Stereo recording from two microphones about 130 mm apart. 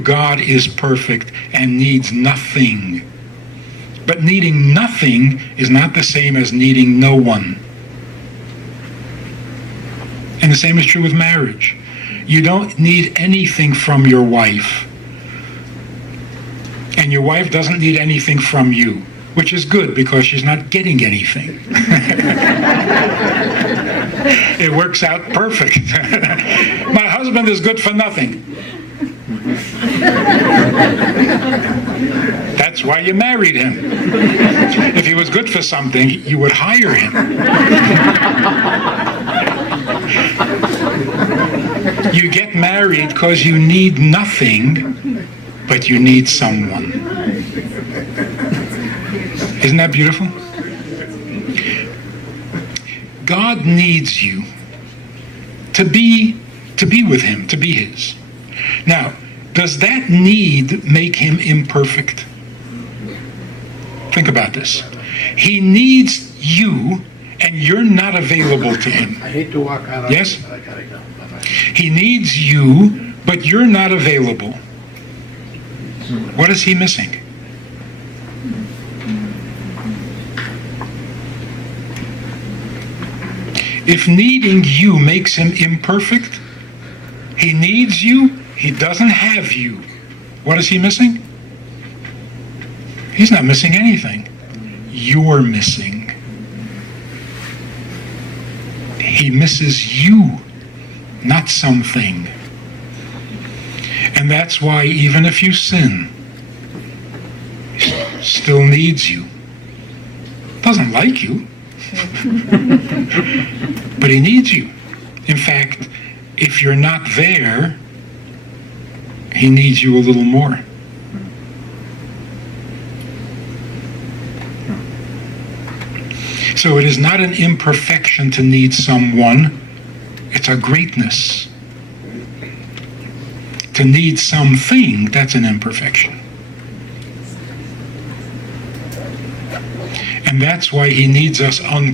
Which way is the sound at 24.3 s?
30° right (ahead or behind).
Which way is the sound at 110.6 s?
30° right (ahead or behind).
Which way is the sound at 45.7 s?
30° right (ahead or behind).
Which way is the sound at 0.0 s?
30° right (ahead or behind).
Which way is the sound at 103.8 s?
30° right (ahead or behind).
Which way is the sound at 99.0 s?
30° right (ahead or behind).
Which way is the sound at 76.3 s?
30° right (ahead or behind).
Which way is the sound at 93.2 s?
30° right (ahead or behind).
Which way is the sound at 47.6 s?
20° left (ahead or behind).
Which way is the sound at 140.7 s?
30° right (ahead or behind).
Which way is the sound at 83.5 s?
30° right (ahead or behind).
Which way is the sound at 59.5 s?
30° right (ahead or behind).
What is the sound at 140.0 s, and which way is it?
Music, 30° right (ahead or behind).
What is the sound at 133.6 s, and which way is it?
Speech, 30° right (ahead or behind).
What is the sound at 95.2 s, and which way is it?
Speech, 30° right (ahead or behind).